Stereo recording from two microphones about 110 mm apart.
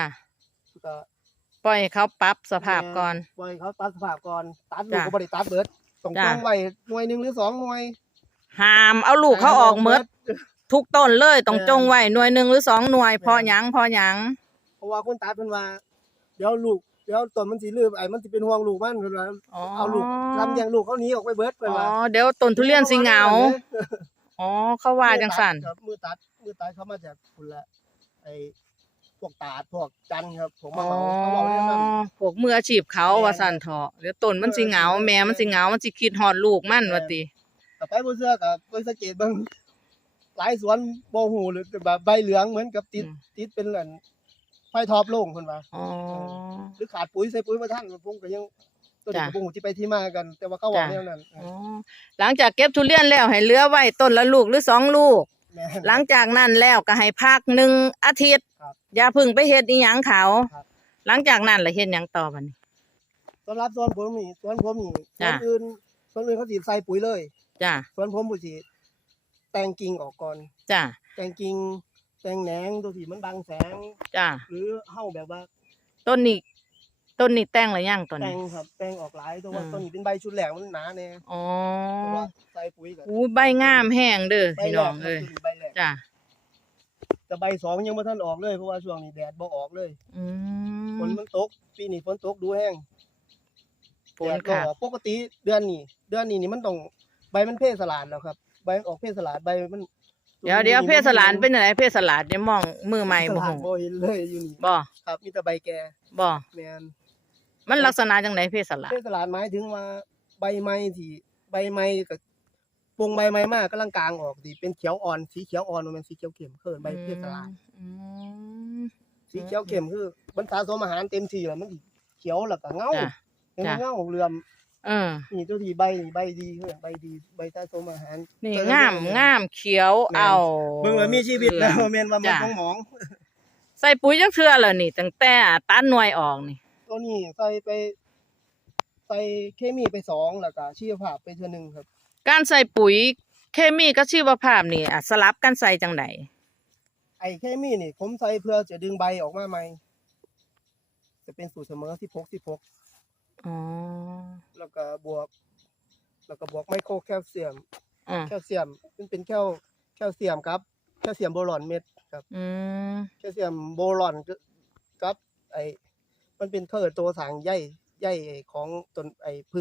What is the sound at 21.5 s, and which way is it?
Speech, 5° left (ahead or behind).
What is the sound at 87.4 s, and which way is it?
Speech, 55° left (ahead or behind).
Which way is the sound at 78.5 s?
25° left (ahead or behind).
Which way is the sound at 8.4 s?
10° left (ahead or behind).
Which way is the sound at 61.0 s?
10° left (ahead or behind).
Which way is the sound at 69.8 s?
20° left (ahead or behind).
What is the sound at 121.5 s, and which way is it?
Speech, 5° left (ahead or behind).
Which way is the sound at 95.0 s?
45° left (ahead or behind).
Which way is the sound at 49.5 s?
40° left (ahead or behind).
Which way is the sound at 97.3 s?
45° left (ahead or behind).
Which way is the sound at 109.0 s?
15° left (ahead or behind).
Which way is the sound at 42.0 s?
45° left (ahead or behind).